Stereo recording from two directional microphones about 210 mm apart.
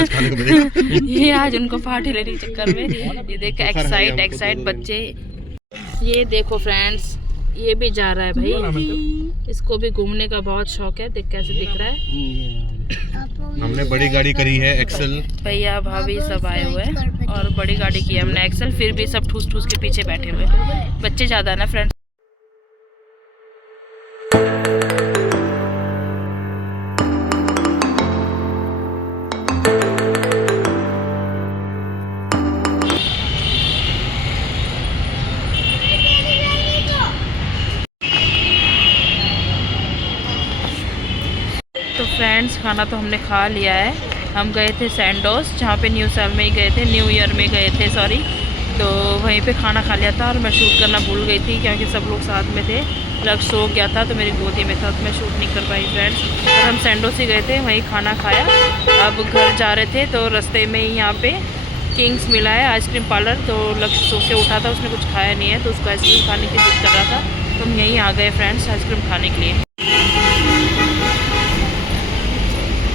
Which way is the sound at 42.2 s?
5° right (ahead or behind).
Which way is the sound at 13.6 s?
40° right (ahead or behind).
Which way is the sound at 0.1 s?
10° right (ahead or behind).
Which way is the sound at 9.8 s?
40° right (ahead or behind).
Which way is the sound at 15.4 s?
10° right (ahead or behind).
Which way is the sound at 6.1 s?
35° right (ahead or behind).